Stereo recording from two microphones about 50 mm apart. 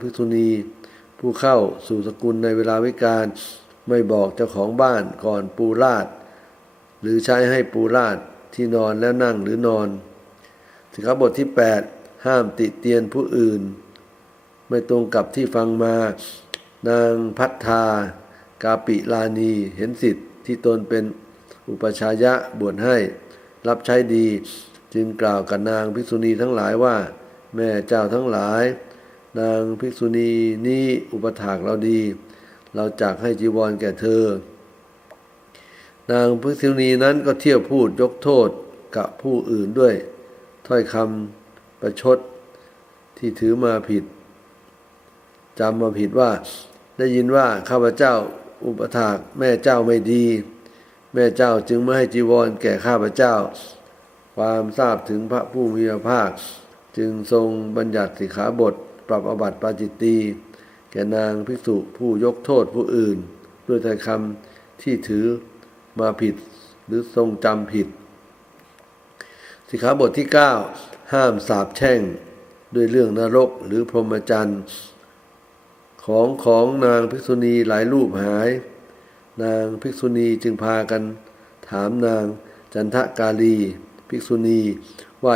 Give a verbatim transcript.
ภิกษุณีผู้เข้าสู่สกุลในเวลาวิกาลไม่บอกเจ้าของบ้านก่อนปูราดหรือใช้ให้ปูราดที่นอนแล้วนั่งหรือนอนสิกขาบทที่แปดห้ามติเตียนผู้อื่นไม่ตรงกับที่ฟังมานางพัทธากาปิลานีเห็นสิทธิ์ที่ตนเป็นอุปชายะบวชให้รับใช้ดีจึงกล่าวกับนางภิกษุณีทั้งหลายว่าแม่เจ้าทั้งหลายนางภิกษุณีนี้อุปถากเราดีเราจักให้จีวรแก่เธอนางภิกษุณีนั้นก็เที่ยวพูดยกโทษกับผู้อื่นด้วยถ้อยคำประชดที่ถือมาผิดจำมาผิดว่าได้ยินว่าข้าพเจ้าอุปถากแม่เจ้าไม่ดีแม่เจ้าจึงไม่ให้จีวรแก่ข้าพเจ้าความทราบถึงพระผู้มีพระภาคจึงทรงบัญญัติสิกขาบทปรับอาบัติปาจิตตีแก่นางภิกษุผู้ยกโทษผู้อื่นด้วยถ้อยคำที่ถือมาผิดหรือทรงจำผิดสิกขาบทที่เก้าห้ามสาปแช่งด้วยเรื่องนรกหรือพรหมจรรย์ของของนางภิกษุณีหลายรูปหายนางภิกษุณีจึงพากันถามนางจันทกาลีภิกษุณีว่า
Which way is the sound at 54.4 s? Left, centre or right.
Left.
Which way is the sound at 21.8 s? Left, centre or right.
Centre.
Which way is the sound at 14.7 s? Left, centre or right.
Centre.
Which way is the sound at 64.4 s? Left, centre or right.
Centre.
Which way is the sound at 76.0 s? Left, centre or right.
Left.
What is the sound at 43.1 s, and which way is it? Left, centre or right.
A man's voice, centre.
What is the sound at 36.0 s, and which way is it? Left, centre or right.
Speech, centre.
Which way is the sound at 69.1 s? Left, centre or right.
Centre.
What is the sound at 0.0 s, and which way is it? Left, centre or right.
Speech, centre.